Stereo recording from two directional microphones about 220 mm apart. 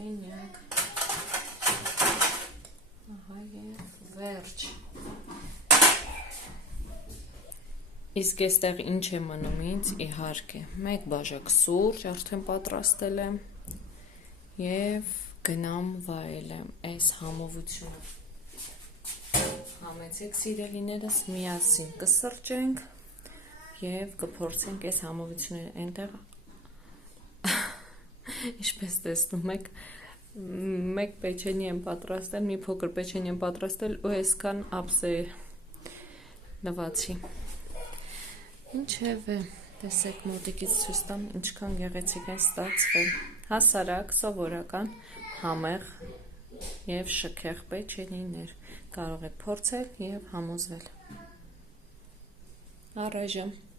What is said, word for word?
Пеняк. Ага, є верч. Իսկ այստեղ ինչ է մնում ինձ, իհարկե, մեկ բաժակ սուրճ արդեն պատրաստել եմ և գնամ վայել եմ այս համովությունը։ Համեցեք սիրելիներս, միասին կսրճենք և կփորձենք այս համովությունները այնտեղ, ինչպես տեսնում եք, մեկ պեչենի եմ պատրաստել, մի փոքր պեչենի եմ պատրաստել ու այսքան ափսե լվացի։ Ինչև է, տեսեք մոտիկից ցույց տամ, ինչքան գեղեցիկ են ստացվել, հասարակ, սովորական, համեղ և շքեղ պեչենիներ, կարող եք փորձել և համոզվել։ Առայժմ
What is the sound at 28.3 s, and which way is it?
Speech, centre (ahead or behind).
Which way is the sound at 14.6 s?
35° left (ahead or behind).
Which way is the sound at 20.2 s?
35° left (ahead or behind).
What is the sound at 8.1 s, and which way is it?
A woman's voice, 30° left (ahead or behind).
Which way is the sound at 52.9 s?
30° right (ahead or behind).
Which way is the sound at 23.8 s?
10° right (ahead or behind).